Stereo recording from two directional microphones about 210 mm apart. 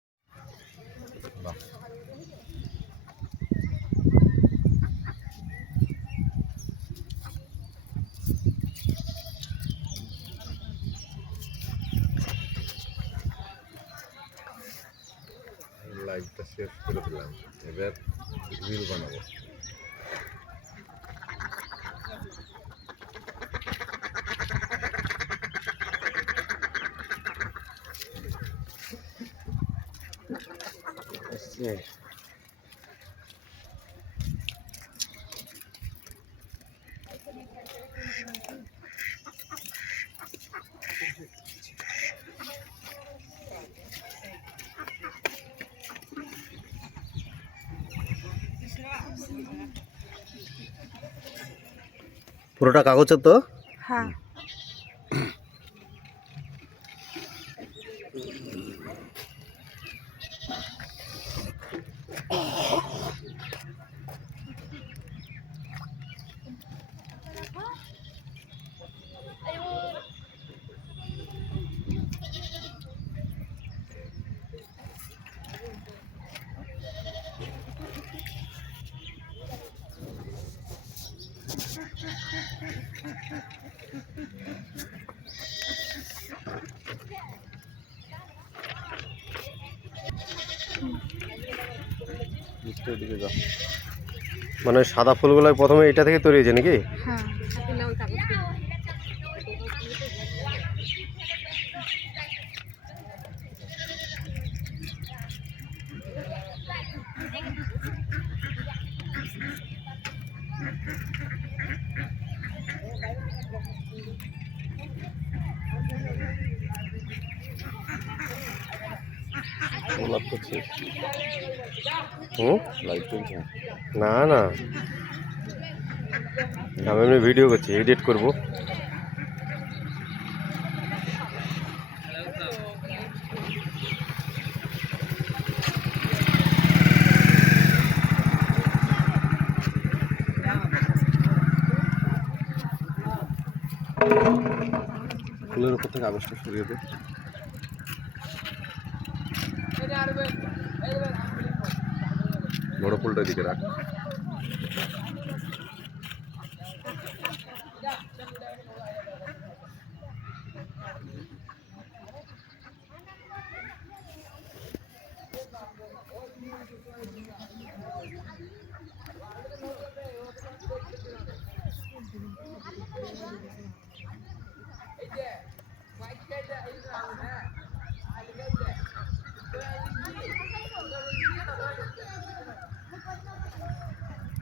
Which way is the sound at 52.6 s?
Centre (ahead or behind).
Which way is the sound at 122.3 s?
15° right (ahead or behind).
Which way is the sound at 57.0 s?
50° right (ahead or behind).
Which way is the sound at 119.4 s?
40° right (ahead or behind).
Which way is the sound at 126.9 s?
5° right (ahead or behind).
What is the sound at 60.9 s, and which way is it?
Dog, 35° right (ahead or behind).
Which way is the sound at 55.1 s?
55° right (ahead or behind).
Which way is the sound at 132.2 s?
25° right (ahead or behind).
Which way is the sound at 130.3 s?
25° right (ahead or behind).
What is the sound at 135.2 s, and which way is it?
Vehicle, 35° right (ahead or behind).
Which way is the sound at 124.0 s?
10° right (ahead or behind).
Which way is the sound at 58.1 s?
40° right (ahead or behind).